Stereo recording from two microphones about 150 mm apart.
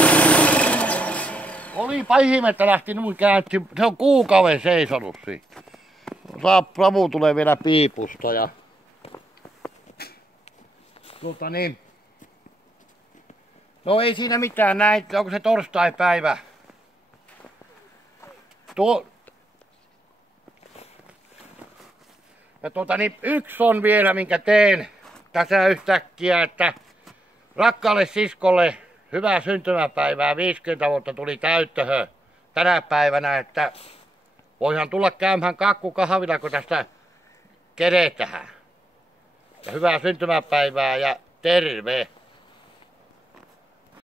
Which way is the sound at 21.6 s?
10° right (ahead or behind).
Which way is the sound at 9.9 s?
90° left.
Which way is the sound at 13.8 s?
40° left (ahead or behind).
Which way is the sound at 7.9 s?
60° left (ahead or behind).